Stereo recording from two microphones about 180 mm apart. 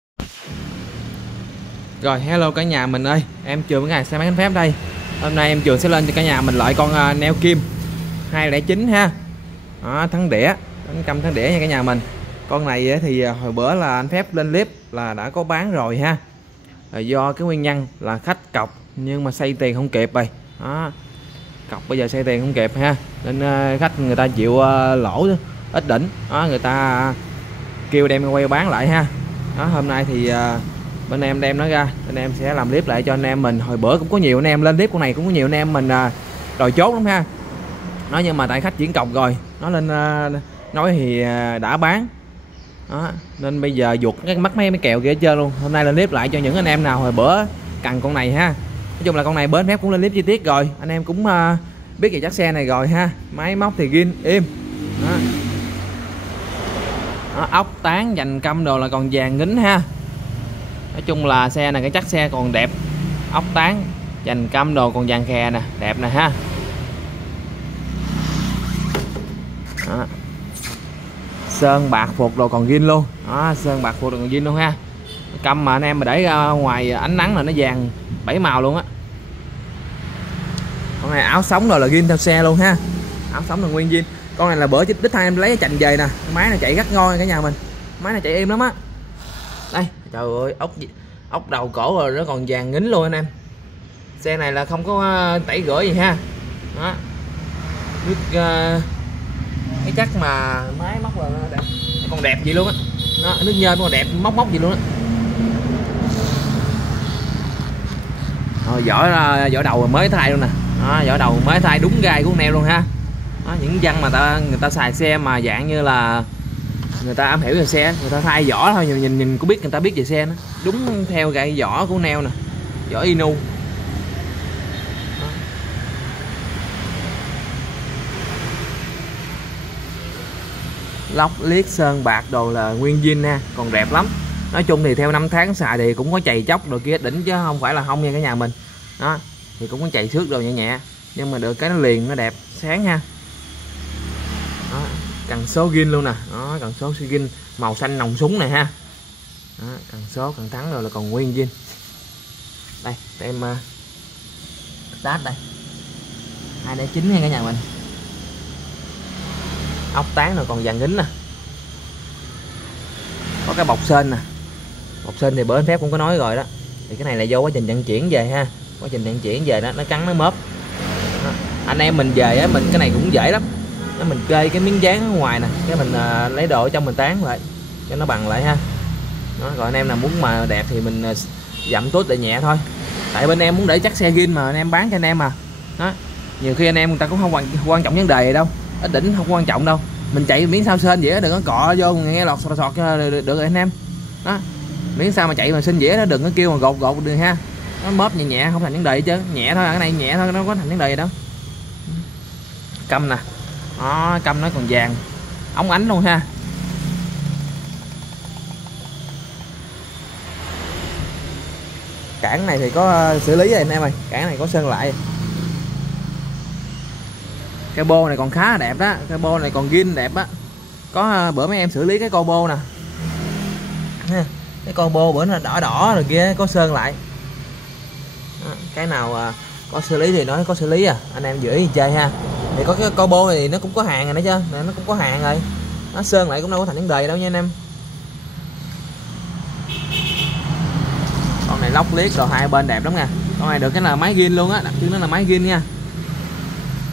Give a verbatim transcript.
Rồi hello cả nhà mình ơi, em Trường với ngày xe máy Khánh Phép đây. Hôm nay em Trường sẽ lên cho cả nhà mình lại con uh, neo kim hai không chín ha. Đó, thắng đĩa, đánh căm thắng đĩa nha cả nhà mình. Con này thì uh, hồi bữa là anh Phép lên clip là đã có bán rồi ha. Rồi do cái nguyên nhân là khách cọc nhưng mà xây tiền không kịp rồi. Đó. Cọc bây giờ xây tiền không kịp ha. Nên uh, khách người ta chịu uh, lỗ ít đỉnh. Đó, người ta uh, kêu đem quay bán lại ha. Đó, hôm nay thì uh, bên em đem nó ra, bên em sẽ làm clip lại cho anh em mình. Hồi bữa cũng có nhiều anh em lên clip con này, cũng có nhiều anh em mình uh, đòi chốt lắm ha. Nó nhưng mà tại khách chuyển cọc rồi, nó lên uh, nói thì uh, đã bán. Đó, nên bây giờ ruột cái mắt mấy mấy kèo kia hết trơn luôn. Hôm nay lên clip lại cho những anh em nào hồi bữa cần con này ha. Nói chung là con này bên Phép cũng lên clip chi tiết rồi, anh em cũng uh, biết về chắc xe này rồi ha. Máy móc thì ghin im. Đó. Đó, ốc tán dành căm đồ là còn vàng ngính ha. Nói chung là xe này cái chắc xe còn đẹp, ốc tán dành căm đồ còn vàng khè nè, đẹp nè ha. Đó. Sơn bạc phục đồ còn ghin luôn. Đó, sơn bạc phục đồ còn ghin luôn ha. Căm mà anh em mà để ra ngoài ánh nắng là nó vàng bảy màu luôn á. Con này áo sống rồi là ghin theo xe luôn ha, áo sống là nguyên zin. Con này là bữa đích hai em lấy chành về nè, máy này chạy rất ngon cả nhà mình, máy này chạy im lắm á. Đây trời ơi, ốc ốc đầu cổ rồi nó còn vàng ngính luôn anh em. Xe này là không có tẩy rửa gì ha. Đó, nước uh, cái chắc mà máy móc là nó đẹp, nó còn đẹp gì luôn á. Đó, nước nhôm còn đẹp móc móc gì luôn á. Rồi vỏ vỏ đầu mới thay luôn nè. Đó, vỏ đầu mới thay đúng gai của neo luôn ha. Đó, những dân mà ta người ta xài xe mà dạng như là người ta am hiểu về xe, người ta thay vỏ thôi, nhìn nhìn, nhìn cũng biết người ta biết về xe nó đúng theo gậy vỏ của neo nè, vỏ inu. Đó. Lóc liếc sơn bạc đồ là nguyên zin nha, còn đẹp lắm. Nói chung thì theo năm tháng xài thì cũng có chày chóc rồi kia đỉnh chứ không phải là không nha cả nhà mình. Đó thì cũng có chày xước đồ nhẹ nhẹ nhưng mà được cái nó liền, nó đẹp sáng ha. Đó, cần số gin luôn nè. Đó, cần số gin màu xanh nòng súng này ha. Đó, cần số cần thắng rồi là còn nguyên zin. Đây để em uh, start đây hai không chín nha cả nhà mình. Ốc tán rồi còn vàng ngính nè, có cái bọc sên nè. Bọc sên thì bữa anh Phép cũng có nói rồi đó, thì cái này là do quá trình vận chuyển về ha, quá trình vận chuyển về đó nó cắn nó móp. Đó, anh em mình về á, mình cái này cũng dễ lắm. Nó mình kê cái miếng dán ở ngoài nè, cái mình uh, lấy đồ ở trong mình tán lại cho nó bằng lại ha. Đó, rồi anh em nào muốn mà đẹp thì mình uh, dặm tốt lại nhẹ thôi. Tại bên em muốn để chắc xe gin mà anh em bán cho anh em mà. Đó, nhiều khi anh em người ta cũng không quan, quan trọng vấn đề gì đâu, ít đỉnh không quan trọng đâu, mình chạy miếng sao sên dĩa đừng có cọ vô nghe lọt sọt sọt được, được rồi anh em. Đó, miếng sao mà chạy mà xin dĩa nó đừng có kêu mà gột gột được ha, nó móp nhẹ nhẹ không thành vấn đề chứ, nhẹ thôi, cái này nhẹ thôi, nó không có thành vấn đề gì đâu. Căm nè. Đó, căm nó còn vàng ống ánh luôn ha. Cản này thì có xử lý rồi anh em ơi, cản này có sơn lại. Cái bô này còn khá là đẹp đó, cái bô này còn gin đẹp á. Có bữa mấy em xử lý cái co bô nè, cái co bô bữa nó đỏ đỏ rồi kia có sơn lại. Đó, cái nào có xử lý thì nói có xử lý à, anh em giữ ý chơi ha. Thì có cái co bô thì nó cũng có hàng rồi đó chứ, nó cũng có hàng rồi, nó sơn lại cũng đâu có thành vấn đề đâu nha anh em. Con này lóc liếc rồi hai bên đẹp lắm nha. Con này được cái là máy gin luôn á, đặc trưng nó là máy gin nha.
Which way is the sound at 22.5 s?
5° right (ahead or behind).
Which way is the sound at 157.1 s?
15° left (ahead or behind).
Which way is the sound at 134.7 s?
10° left (ahead or behind).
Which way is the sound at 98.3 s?
Centre (ahead or behind).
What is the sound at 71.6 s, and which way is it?
Speech, 10° right (ahead or behind).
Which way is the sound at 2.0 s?
5° right (ahead or behind).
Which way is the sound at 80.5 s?
10° left (ahead or behind).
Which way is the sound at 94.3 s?
Centre (ahead or behind).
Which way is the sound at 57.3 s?
5° right (ahead or behind).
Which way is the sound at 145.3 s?
10° left (ahead or behind).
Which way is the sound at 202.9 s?
5° left (ahead or behind).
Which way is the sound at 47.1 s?
10° right (ahead or behind).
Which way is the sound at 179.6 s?
10° left (ahead or behind).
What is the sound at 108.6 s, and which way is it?
Speech, 15° left (ahead or behind).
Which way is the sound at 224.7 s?
20° left (ahead or behind).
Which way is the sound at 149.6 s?
10° left (ahead or behind).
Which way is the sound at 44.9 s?
Centre (ahead or behind).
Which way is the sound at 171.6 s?
5° left (ahead or behind).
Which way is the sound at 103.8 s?
15° left (ahead or behind).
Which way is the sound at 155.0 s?
20° left (ahead or behind).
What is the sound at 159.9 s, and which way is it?
Speech, 15° left (ahead or behind).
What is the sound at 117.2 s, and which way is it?
Speech, 15° left (ahead or behind).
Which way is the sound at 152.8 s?
15° left (ahead or behind).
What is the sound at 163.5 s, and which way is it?
Speech, 10° left (ahead or behind).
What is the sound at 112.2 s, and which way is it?
Speech, 5° left (ahead or behind).